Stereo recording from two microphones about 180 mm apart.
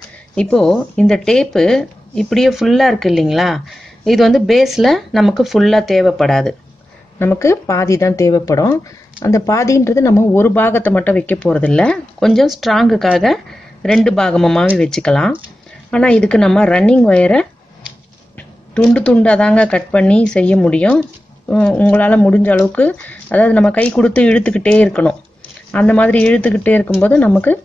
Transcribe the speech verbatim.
இப்போது இந்த டேப்பு இப்படியே ஃபுல்லாக இருக்குது இல்லைங்களா, இது வந்து பேஸில் நமக்கு ஃபுல்லாக தேவைப்படாது, நமக்கு பாதி தான் தேவைப்படும். அந்த பாதின்றது நம்ம ஒரு பாகத்தை மட்டும் வைக்க போகிறதில்ல, கொஞ்சம் ஸ்ட்ராங்குக்காக ரெண்டு பாகமாகவே வச்சுக்கலாம். ஆனால் இதுக்கு நம்ம ரன்னிங் ஒயரை துண்டு துண்டாக தாங்க கட் பண்ணி செய்ய முடியும். உங்களால் முடிஞ்ச அளவுக்கு, அதாவது நம்ம கை கொடுத்து இழுத்துக்கிட்டே இருக்கணும். அந்த மாதிரி இழுத்துக்கிட்டே இருக்கும்போது நமக்கு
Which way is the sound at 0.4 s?
5° left (ahead or behind).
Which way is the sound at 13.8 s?
5° left (ahead or behind).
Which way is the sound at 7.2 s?
15° left (ahead or behind).